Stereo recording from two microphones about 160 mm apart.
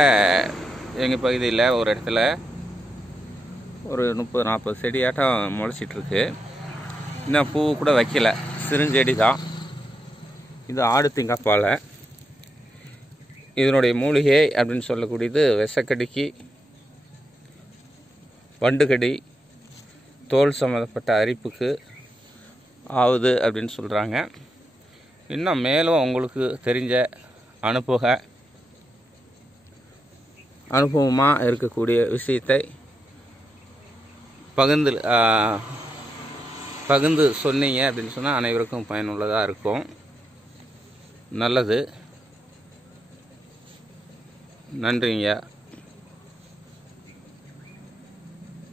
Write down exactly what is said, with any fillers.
எங்கள் பகுதியில் ஒரு இடத்துல ஒரு முப்பது நாற்பது செடியாட்டம் முளைச்சிட்ருக்கு. இன்னும் பூ கூட வைக்கல, சிறுஞ்செடி தான். இது ஆடு திங்காப்பாலை. இதனுடைய மூலிகை அப்படின்னு சொல்லக்கூடியது விஷக்கடிக்கு, வண்டுக்கடி, தோல் சம்மந்தப்பட்ட அரிப்புக்கு ஆகுது அப்படின்னு சொல்கிறாங்க. இன்னும் மேலும் உங்களுக்கு தெரிஞ்ச அனுபவ அனுபவமாக இருக்கக்கூடிய விஷயத்தை பகிர்ந்து பகிர்ந்து சொன்னீங்க அப்படின்னு சொன்னால் அனைவருக்கும் பயனுள்ளதாக இருக்கும். நல்லது. நன்றிங்க.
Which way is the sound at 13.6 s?
5° left (ahead or behind).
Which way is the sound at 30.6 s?
15° left (ahead or behind).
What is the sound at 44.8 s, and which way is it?
Speech, centre (ahead or behind).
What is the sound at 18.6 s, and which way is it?
Speech, 5° left (ahead or behind).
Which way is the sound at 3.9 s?
15° left (ahead or behind).